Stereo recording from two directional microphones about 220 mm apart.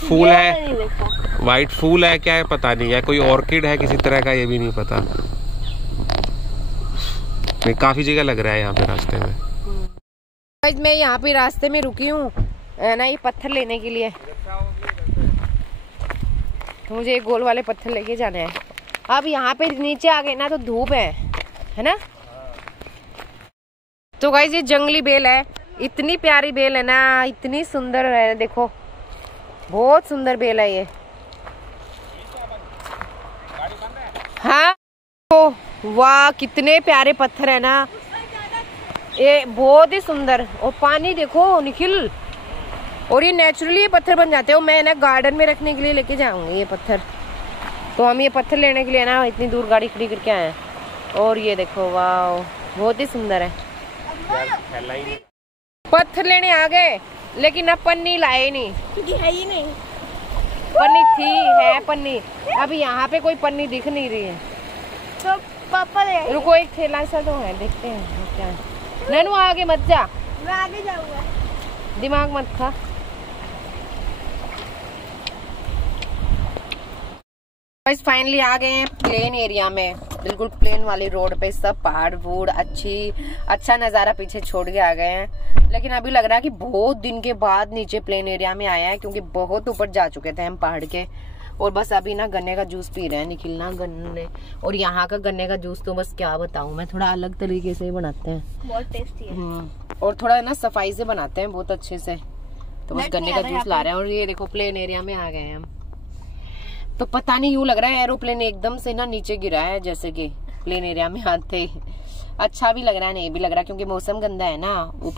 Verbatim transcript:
फूल है, वाइट फूल है, क्या है पता नहीं है, कोई ऑर्किड है किसी तरह का, ये भी नहीं पता। नहीं, काफी जगह लग रहा है यहाँ पे रास्ते में। मैं यहाँ पे रास्ते में रुकी हूँ ना ये पत्थर लेने के लिए, तो मुझे एक गोल वाले पत्थर लेके जाने हैं। अब यहाँ पे नीचे आ गए ना तो धूप है है ना। तो गाइस ये जंगली बेल है, इतनी प्यारी बेल है ना, इतनी सुंदर है, देखो बहुत सुंदर बेल है ये। हाँ तो वाह कितने प्यारे पत्थर है ना, ये बहुत ही सुंदर। और पानी देखो निखिल, और ये नेचुरली ये पत्थर बन जाते हो। मैं ना गार्डन में रखने के लिए लेके जाऊंगी ये पत्थर। तो हम ये पत्थर लेने के लिए ना इतनी दूर गाड़ी खड़ी करके आए हैं। और ये देखो वाह बहुत ही सुंदर है। पत्थर लेने आ गए लेकिन अब पन्नी लाए नहीं, क्योंकि है ही नहीं। पन्नी थी है पन्नी, अब यहाँ पे कोई पन्नी दिख नहीं रही है। तो पापा ले रुको, एक ठेला सा तो है, देखते हैं क्या है। नैनू आगे मत जा, मैं आगे जाऊंगा, दिमाग मत खा। गाइस फाइनली आ गए हैं प्लेन एरिया में, बिल्कुल प्लेन वाली रोड पे, सब पहाड़ वूड़ अच्छी अच्छा नजारा पीछे छोड़ के आ गए हैं। लेकिन अभी लग रहा है कि बहुत दिन के बाद नीचे प्लेन एरिया में आया है, क्योंकि बहुत ऊपर जा चुके थे हम पहाड़ के। और बस अभी ना गन्ने का जूस पी रहे हैं निखिल ना, गन्ने। और यहाँ का गन्ने का जूस तो बस क्या बताऊं मैं, थोड़ा अलग तरीके से बनाते हैं, बहुत टेस्टी है। और थोड़ा ना सफाई से बनाते हैं बहुत अच्छे से। तो बस गन्ने का जूस ला रहे हैं। और ये देखो प्लेन एरिया में आ गए हैं हम। तो पता नहीं यूं लग रहा है एरोप्लेन एकदम से ना नीचे गिरा है, जैसे कि प्लेन एरिया में आते। अच्छा भी लग रहा है, नहीं भी लग रहा, क्योंकि मौसम गंदा है ना, ऊपर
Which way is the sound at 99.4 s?
25° left (ahead or behind).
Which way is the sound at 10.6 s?
15° left (ahead or behind).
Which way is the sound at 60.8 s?
10° right (ahead or behind).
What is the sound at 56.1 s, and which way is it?
Speech, 10° left (ahead or behind).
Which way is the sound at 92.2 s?
15° left (ahead or behind).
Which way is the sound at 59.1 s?
50° left (ahead or behind).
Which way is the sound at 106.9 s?
15° left (ahead or behind).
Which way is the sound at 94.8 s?
25° left (ahead or behind).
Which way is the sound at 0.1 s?
5° right (ahead or behind).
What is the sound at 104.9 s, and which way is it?
Speech, 40° left (ahead or behind).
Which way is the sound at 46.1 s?
15° left (ahead or behind).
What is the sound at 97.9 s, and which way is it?
Speech, 15° left (ahead or behind).